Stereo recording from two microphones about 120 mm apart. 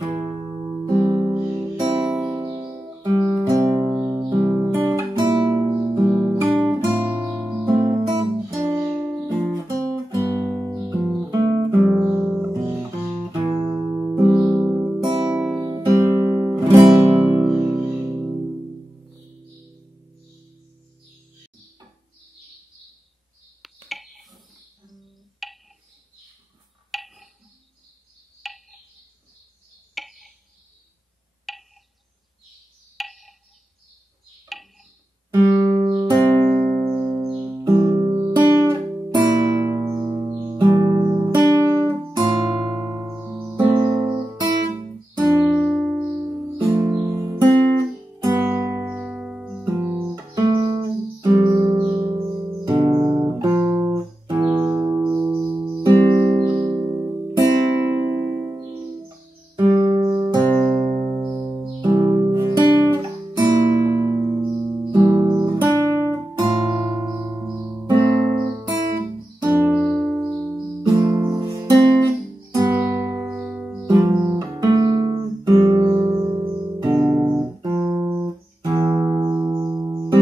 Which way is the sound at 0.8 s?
25° right (ahead or behind).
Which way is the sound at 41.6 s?
25° right (ahead or behind).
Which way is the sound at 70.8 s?
30° right (ahead or behind).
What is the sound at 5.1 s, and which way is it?
Guitar, 40° right (ahead or behind).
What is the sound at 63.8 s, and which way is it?
Music, 25° right (ahead or behind).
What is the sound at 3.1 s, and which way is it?
Music, 30° right (ahead or behind).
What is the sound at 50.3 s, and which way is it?
Music, 30° right (ahead or behind).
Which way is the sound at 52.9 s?
40° right (ahead or behind).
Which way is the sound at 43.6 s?
15° right (ahead or behind).